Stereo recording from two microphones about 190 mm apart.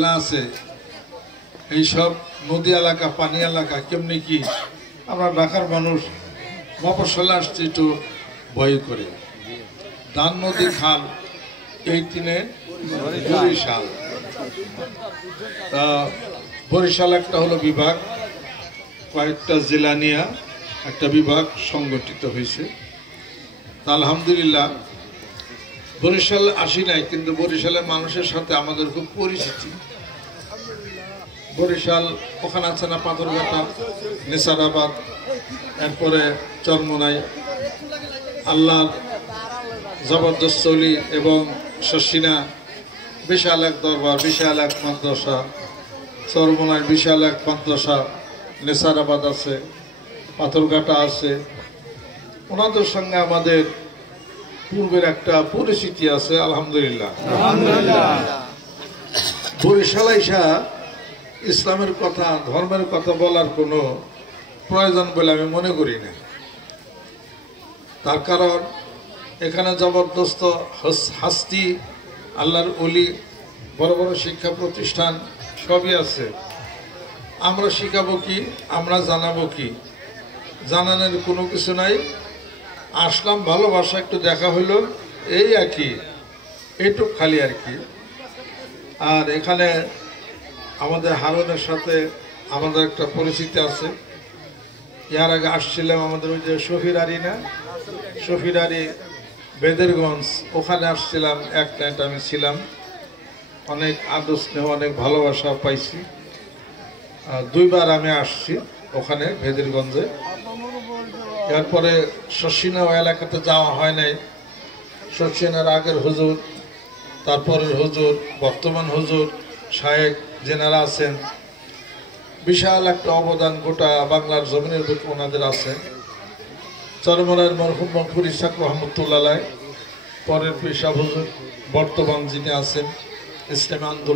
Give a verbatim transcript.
আছে এই সব নদী এলাকা পানি এলাকা কেমনি কি আমরা ঢাকার মানুষ মফস্বলে আসছে একটু ভয় করে দান নদী খাল এই তিনে বরিশাল বরিশাল একটা হলো বিভাগ কয়েকটা জেলা নিয়ে একটা বিভাগ সংগঠিত হয়েছে আলহামদুলিল্লাহ বরিশাল আসি নাই কিন্তু বরিশালের মানুষের সাথে আমাদের খুব পরিচিতি বরিশাল ওখানে আছে না পাথরঘাটা নেসারাবাদ এরপরে চরমনাই আল্লাহর জবরদস্ত অলি এবং শশিনা বিশাল এক দরবার বিশাল এক মাদ্রাসা চরমনাই বিশাল এক মাদ্রাসা নেসারাবাদ আছে পাথরঘাটা আছে ওনাদের সঙ্গে আমাদের পূর্বের একটা পরিচিতি আছে আলহামদুলিল্লাহ বরিশাল আইসা ইসলামের কথা ধর্মের কথা বলার কোনো প্রয়োজন বলে আমি মনে করি না তার কারণ এখানে জবরদস্ত হাস্তি আল্লাহর ওলি বড় বড় শিক্ষা প্রতিষ্ঠান সবই আছে আমরা শিখাবো কি আমরা জানাবো কি জানানোর কোনো কিছু নাই আসলাম ভালোবাসা একটু দেখা হইলো এই আর কি এইটুক খালি আর কি আর এখানে আমাদের হারুনের সাথে আমাদের একটা পরিচিতি আছে এর আগে আসছিলাম আমাদের ওই যে শফিরারি না শফিরারি বেদেরগঞ্জ ওখানে আসছিলাম এক নাইট আমি ছিলাম অনেক আদর স্নেহ অনেক ভালোবাসা পাইছি দুইবার আমি আসছি ওখানে বেদেরগঞ্জে এরপরে শশিনা এলাকাতে যাওয়া হয় নাই শশিনার আগের হুজুর তারপরের হুজুর বর্তমান হুজুর শায়েক যেনারা আছেন বিশাল একটা অবদান গোটা বাংলার জমিনের প্রতি ওনাদের আছে চরমনাইয়ের মরহুম মকবুর ইসহাক রহমতুল্লাহ পরের পেশা হুজুর বর্তমান যিনি আছেন ইসলামী আন্দোলন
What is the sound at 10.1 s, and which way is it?
A man's voice, 25° left (ahead or behind).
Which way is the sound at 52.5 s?
25° left (ahead or behind).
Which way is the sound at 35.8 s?
25° left (ahead or behind).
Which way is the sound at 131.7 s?
30° left (ahead or behind).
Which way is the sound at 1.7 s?
25° left (ahead or behind).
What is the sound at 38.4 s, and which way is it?
A man's voice, 25° left (ahead or behind).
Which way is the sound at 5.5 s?
25° left (ahead or behind).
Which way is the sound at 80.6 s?
25° left (ahead or behind).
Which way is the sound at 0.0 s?
25° left (ahead or behind).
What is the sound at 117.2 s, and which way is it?
A man's voice, 25° left (ahead or behind).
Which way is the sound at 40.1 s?
30° left (ahead or behind).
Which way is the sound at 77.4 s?
25° left (ahead or behind).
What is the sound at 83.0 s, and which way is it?
A man's voice, 25° left (ahead or behind).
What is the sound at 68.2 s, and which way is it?
A man's voice, 30° left (ahead or behind).